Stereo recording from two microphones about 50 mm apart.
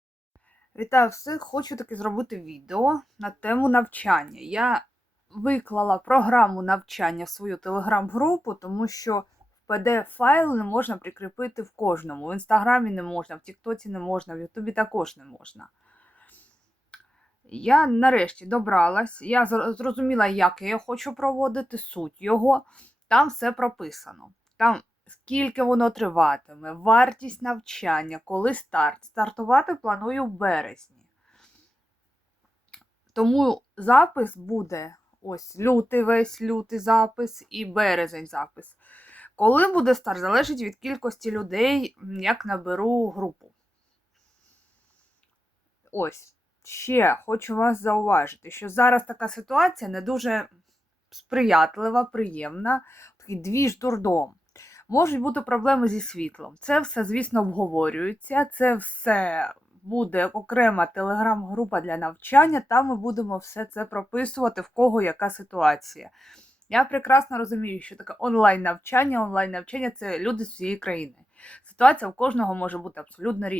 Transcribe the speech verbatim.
Вітаю всіх! Хочу таки зробити відео на тему навчання. Я виклала програму навчання в свою телеграм-групу, тому що в пі ді еф-файл не можна прикріпити в кожному. В інстаграмі не можна, в тіктоці не можна, в ютубі також не можна. Я нарешті добралась, я зрозуміла, як я його хочу проводити, суть його. Там все прописано. Там скільки воно триватиме, вартість навчання, коли старт. Стартувати планую в березні. Тому запис буде ось лютий, весь лютий запис і березень запис. Коли буде старт, залежить від кількості людей, як наберу групу. Ось. Ще хочу вас зауважити, що зараз така ситуація не дуже сприятлива, приємна. Такий двіж дурдом. Можуть бути проблеми зі світлом. Це все, звісно, обговорюється. Це все буде окрема телеграм-група для навчання. Там ми будемо все це прописувати, в кого яка ситуація. Я прекрасно розумію, що таке онлайн-навчання. Онлайн-навчання – це люди з всієї країни. Ситуація у кожного може бути абсолютно різна.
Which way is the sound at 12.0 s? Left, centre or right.
Left.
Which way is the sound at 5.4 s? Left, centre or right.
Left.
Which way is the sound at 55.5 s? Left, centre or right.
Centre.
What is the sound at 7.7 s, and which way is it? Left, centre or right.
Speech, left.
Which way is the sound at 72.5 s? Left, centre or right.
Left.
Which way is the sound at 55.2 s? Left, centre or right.
Left.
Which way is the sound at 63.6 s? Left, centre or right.
Left.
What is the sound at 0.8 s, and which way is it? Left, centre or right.
Speech, left.